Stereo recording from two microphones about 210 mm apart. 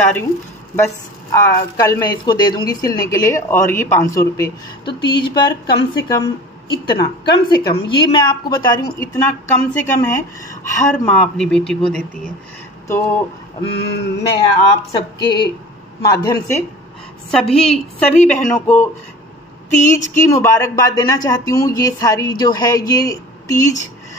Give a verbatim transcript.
जा रही हूँ बस आ, कल मैं इसको दे दूंगी सिलने के लिए और ये पाँच सौ रुपये। तो तीज पर कम से कम इतना, कम से कम ये मैं आपको बता रही हूँ, इतना कम से कम है हर माँ अपनी बेटी को देती है। तो मैं आप सबके माध्यम से सभी सभी बहनों को तीज की मुबारकबाद देना चाहती हूँ। ये सारी जो है ये तीज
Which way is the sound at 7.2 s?
20° left (ahead or behind).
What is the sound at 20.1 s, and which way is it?
Speech, 15° left (ahead or behind).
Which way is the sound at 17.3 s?
5° left (ahead or behind).